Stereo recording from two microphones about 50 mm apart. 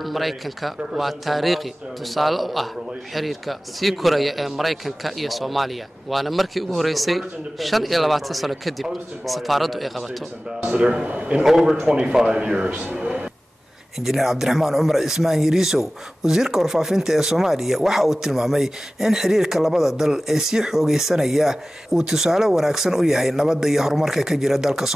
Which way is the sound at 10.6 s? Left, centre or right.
Right.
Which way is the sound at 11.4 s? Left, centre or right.
Centre.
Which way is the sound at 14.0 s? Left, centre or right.
Centre.